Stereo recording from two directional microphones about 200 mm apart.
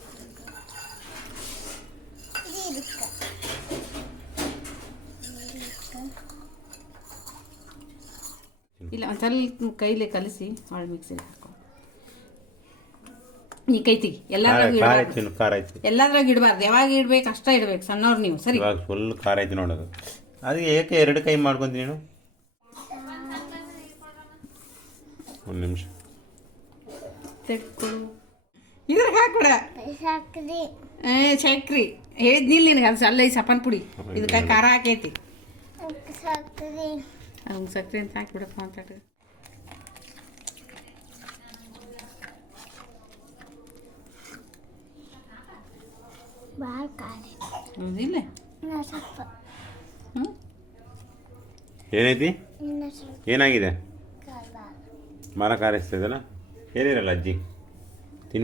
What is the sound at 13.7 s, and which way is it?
Speech, 50° left (ahead or behind).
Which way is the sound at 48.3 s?
10° right (ahead or behind).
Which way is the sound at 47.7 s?
50° left (ahead or behind).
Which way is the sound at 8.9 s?
50° left (ahead or behind).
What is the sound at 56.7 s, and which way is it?
Speech, 35° right (ahead or behind).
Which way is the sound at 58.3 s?
20° right (ahead or behind).